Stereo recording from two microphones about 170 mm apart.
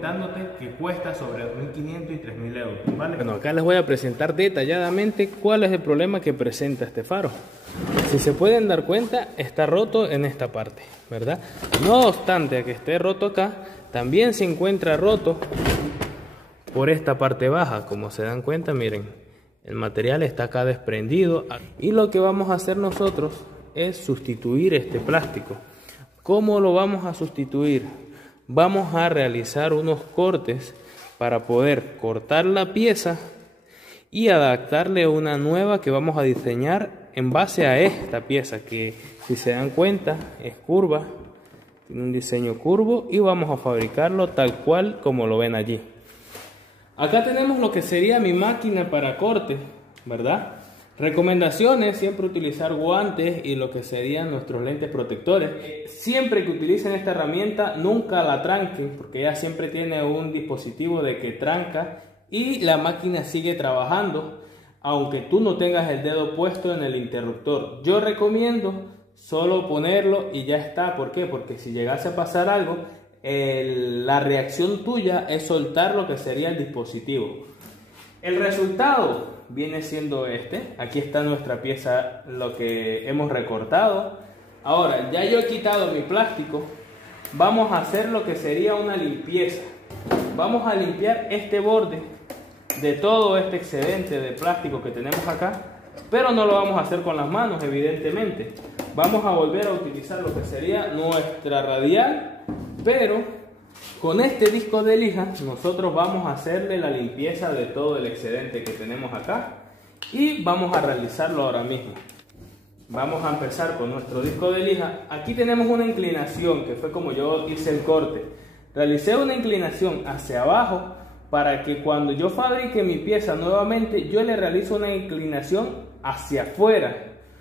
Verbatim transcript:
dándote que cuesta sobre dos mil quinientos y tres mil euros, ¿vale? Bueno, acá les voy a presentar detalladamente cuál es el problema que presenta este faro. Si se pueden dar cuenta, está roto en esta parte, ¿verdad? No obstante que esté roto acá, también se encuentra roto por esta parte baja. Como se dan cuenta, miren, el material está acá desprendido. Y lo que vamos a hacer nosotros es sustituir este plástico. ¿Cómo lo vamos a sustituir? Vamos a realizar unos cortes para poder cortar la pieza y adaptarle una nueva que vamos a diseñar en base a esta pieza, que si se dan cuenta es curva, tiene un diseño curvo, y vamos a fabricarlo tal cual como lo ven allí. Acá tenemos lo que sería mi máquina para corte, ¿verdad? Recomendaciones: siempre utilizar guantes y lo que serían nuestros lentes protectores. Siempre que utilicen esta herramienta, nunca la tranquen, porque ella siempre tiene un dispositivo de que tranca y la máquina sigue trabajando aunque tú no tengas el dedo puesto en el interruptor. Yo recomiendo solo ponerlo y ya está. ¿Por qué? Porque si llegase a pasar algo, el, la reacción tuya es soltar lo que sería el dispositivo. El resultado viene siendo este. Aquí está nuestra pieza, lo que hemos recortado. Ahora, ya yo he quitado mi plástico. Vamos a hacer lo que sería una limpieza. Vamos a limpiar este borde de todo este excedente de plástico que tenemos acá, pero no lo vamos a hacer con las manos, evidentemente. Vamos a volver a utilizar lo que sería nuestra radial, pero con este disco de lija nosotros vamos a hacerle la limpieza de todo el excedente que tenemos acá, y vamos a realizarlo ahora mismo. Vamos a empezar con nuestro disco de lija. Aquí tenemos una inclinación, que fue como yo hice el corte. Realicé una inclinación hacia abajo para que cuando yo fabrique mi pieza nuevamente, yo le realizo una inclinación hacia afuera.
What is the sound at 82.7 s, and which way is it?
Mantra, 20° left (ahead or behind).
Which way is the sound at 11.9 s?
Centre (ahead or behind).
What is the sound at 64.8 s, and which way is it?
Speech, 25° left (ahead or behind).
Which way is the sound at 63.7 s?
25° left (ahead or behind).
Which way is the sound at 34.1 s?
Centre (ahead or behind).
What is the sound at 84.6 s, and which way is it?
A man's voice, 25° left (ahead or behind).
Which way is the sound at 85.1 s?
25° left (ahead or behind).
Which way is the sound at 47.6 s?
45° left (ahead or behind).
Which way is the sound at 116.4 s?
15° left (ahead or behind).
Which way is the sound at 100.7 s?
35° left (ahead or behind).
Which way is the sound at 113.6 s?
15° left (ahead or behind).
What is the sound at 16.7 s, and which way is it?
A man's voice, 10° right (ahead or behind).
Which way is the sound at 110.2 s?
15° left (ahead or behind).